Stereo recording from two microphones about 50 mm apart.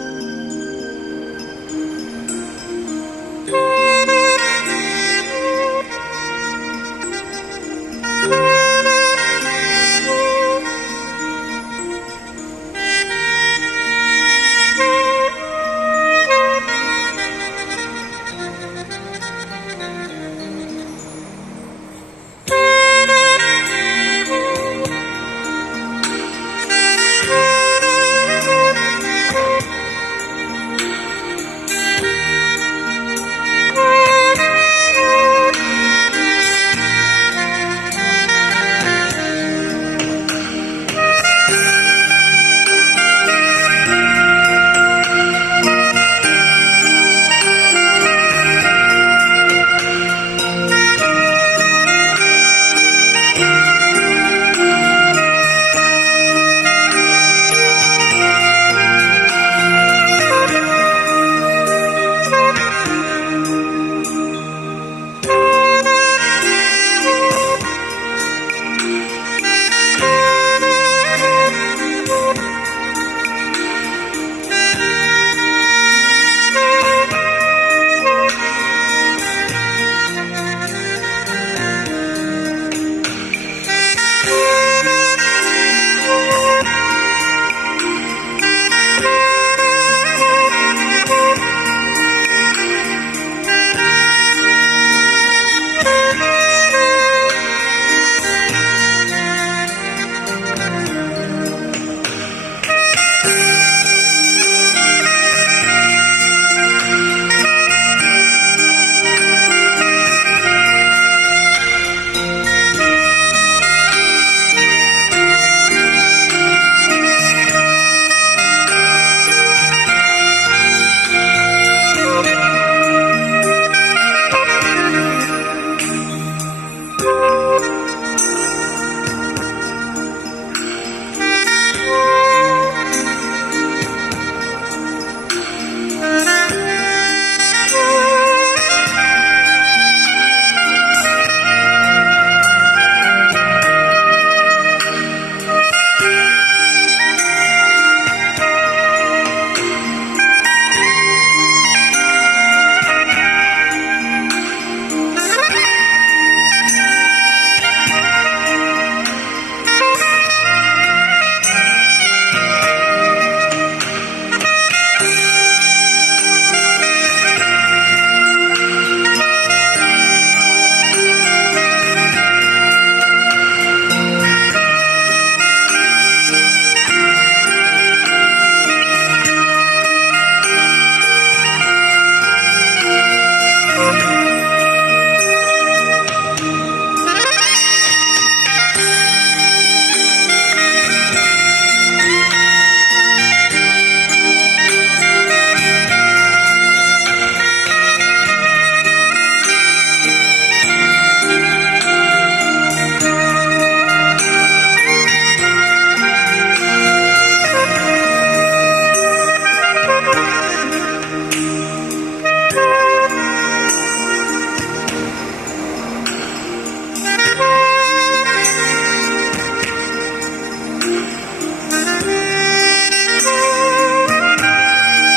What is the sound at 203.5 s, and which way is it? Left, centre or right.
Music, left.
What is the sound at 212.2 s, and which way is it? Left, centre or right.
Music, left.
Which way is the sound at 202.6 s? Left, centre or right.
Centre.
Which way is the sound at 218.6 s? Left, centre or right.
Right.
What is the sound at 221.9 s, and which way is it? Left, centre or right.
Music, right.